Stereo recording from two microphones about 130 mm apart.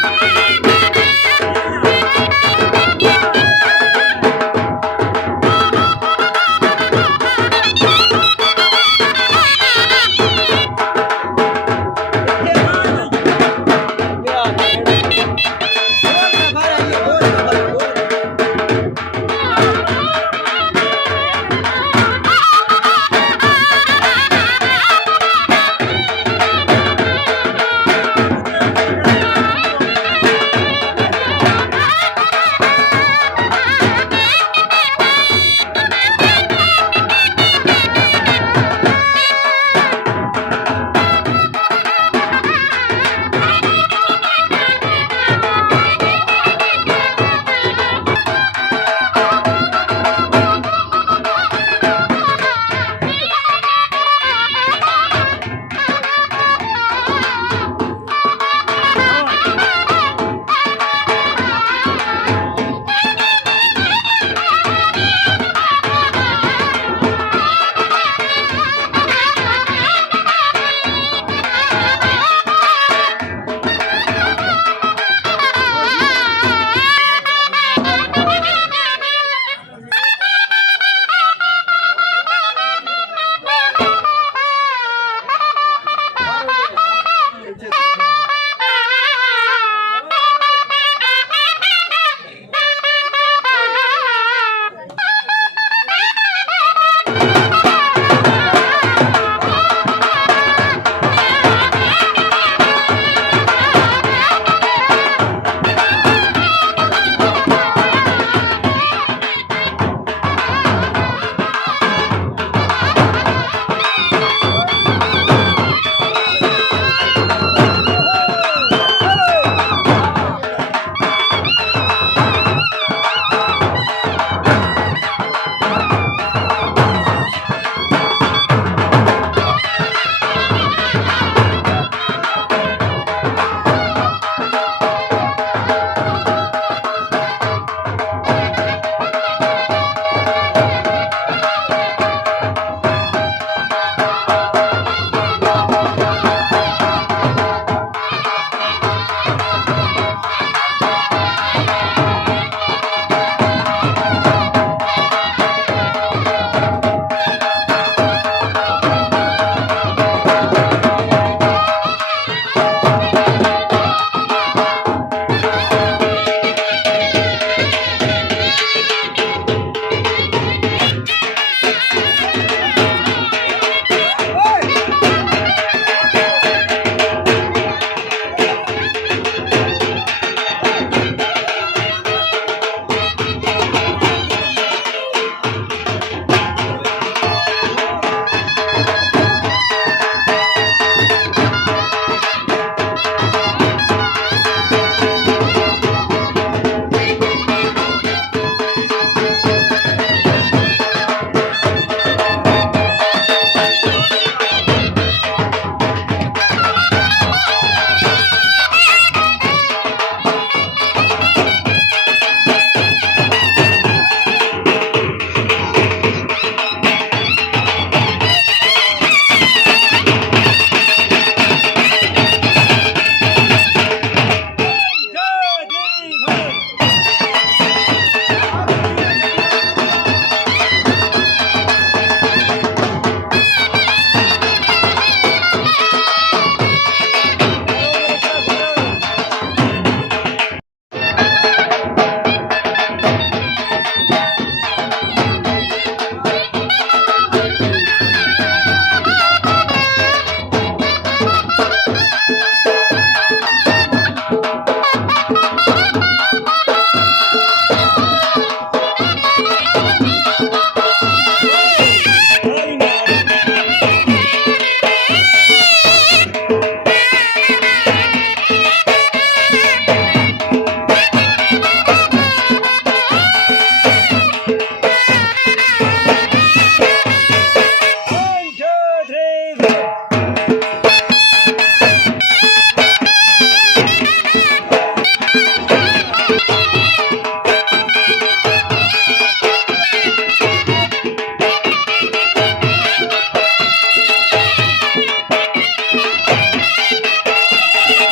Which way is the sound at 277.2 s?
70° left (ahead or behind).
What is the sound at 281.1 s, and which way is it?
Music, 45° left (ahead or behind).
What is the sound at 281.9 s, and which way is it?
Music, 70° left (ahead or behind).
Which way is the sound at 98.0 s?
45° right (ahead or behind).